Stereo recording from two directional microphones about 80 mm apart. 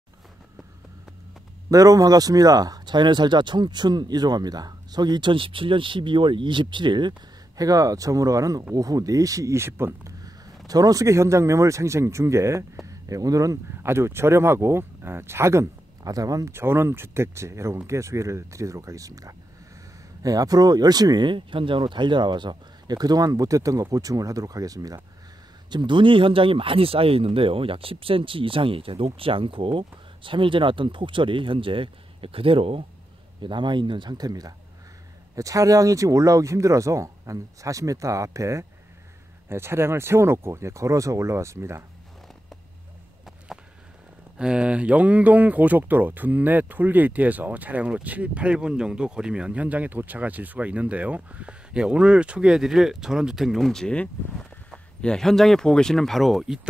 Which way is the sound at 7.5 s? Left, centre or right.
Right.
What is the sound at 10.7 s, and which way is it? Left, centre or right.
Speech, right.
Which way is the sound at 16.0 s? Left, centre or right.
Right.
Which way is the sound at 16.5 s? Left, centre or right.
Right.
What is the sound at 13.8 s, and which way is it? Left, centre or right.
Speech, right.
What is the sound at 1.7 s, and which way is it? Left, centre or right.
Speech, right.